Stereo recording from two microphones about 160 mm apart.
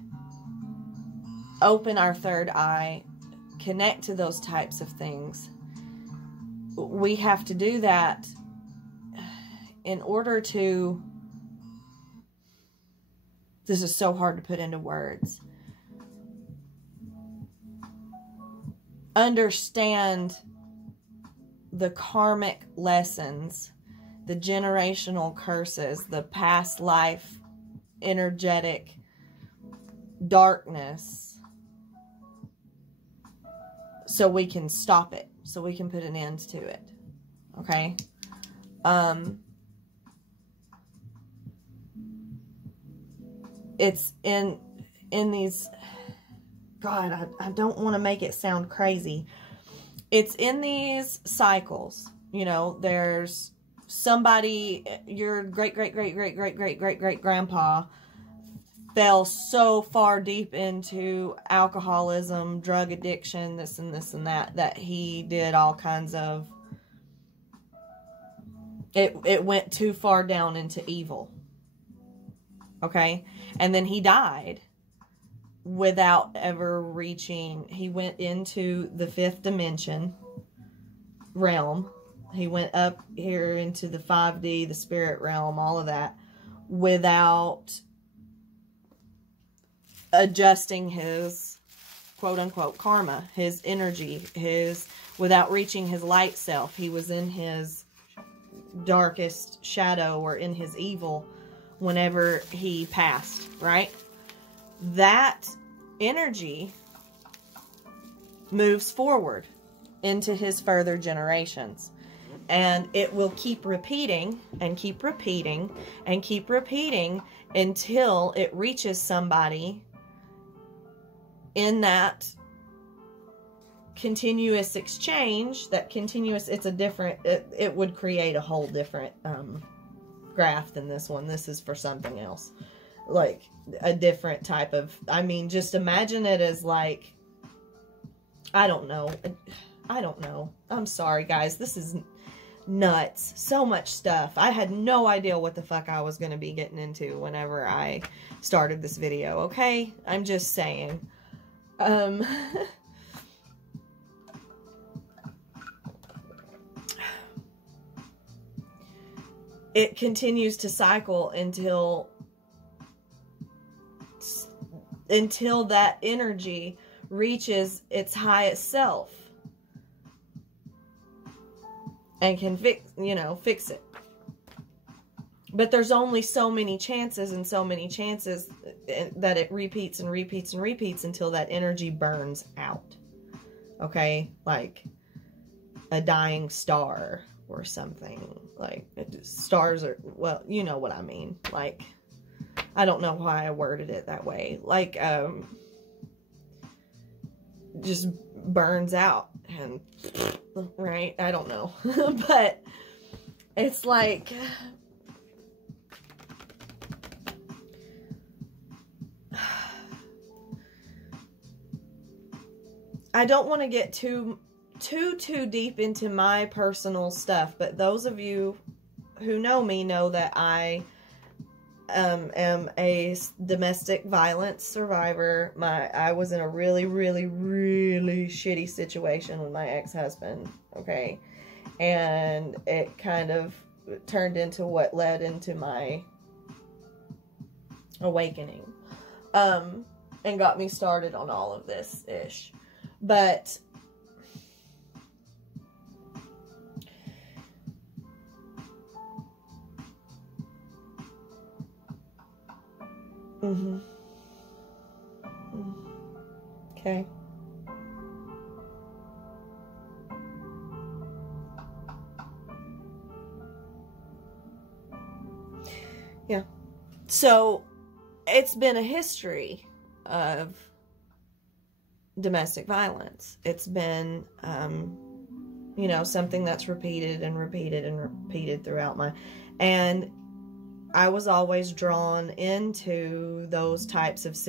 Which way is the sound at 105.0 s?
45° right (ahead or behind).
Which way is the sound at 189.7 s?
40° right (ahead or behind).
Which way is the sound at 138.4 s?
40° right (ahead or behind).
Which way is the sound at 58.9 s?
35° right (ahead or behind).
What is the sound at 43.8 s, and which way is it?
Music, 35° right (ahead or behind).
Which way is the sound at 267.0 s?
45° right (ahead or behind).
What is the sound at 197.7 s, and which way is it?
Speech, 40° right (ahead or behind).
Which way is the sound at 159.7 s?
40° right (ahead or behind).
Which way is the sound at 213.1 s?
40° right (ahead or behind).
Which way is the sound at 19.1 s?
30° right (ahead or behind).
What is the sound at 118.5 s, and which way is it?
Speech, 40° right (ahead or behind).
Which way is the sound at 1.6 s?
30° right (ahead or behind).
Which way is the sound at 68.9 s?
35° right (ahead or behind).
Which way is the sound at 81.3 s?
35° right (ahead or behind).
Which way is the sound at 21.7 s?
30° right (ahead or behind).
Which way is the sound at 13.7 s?
30° right (ahead or behind).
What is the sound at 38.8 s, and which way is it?
Speech, 35° right (ahead or behind).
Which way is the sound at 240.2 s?
40° right (ahead or behind).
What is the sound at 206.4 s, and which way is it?
Music, 5° left (ahead or behind).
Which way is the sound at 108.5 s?
40° right (ahead or behind).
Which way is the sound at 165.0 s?
40° right (ahead or behind).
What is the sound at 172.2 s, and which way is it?
Speech, 40° right (ahead or behind).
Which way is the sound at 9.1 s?
35° right (ahead or behind).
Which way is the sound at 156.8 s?
40° right (ahead or behind).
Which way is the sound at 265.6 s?
40° right (ahead or behind).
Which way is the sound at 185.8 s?
40° right (ahead or behind).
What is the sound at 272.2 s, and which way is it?
Speech, 40° right (ahead or behind).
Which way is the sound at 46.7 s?
30° right (ahead or behind).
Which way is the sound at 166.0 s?
40° right (ahead or behind).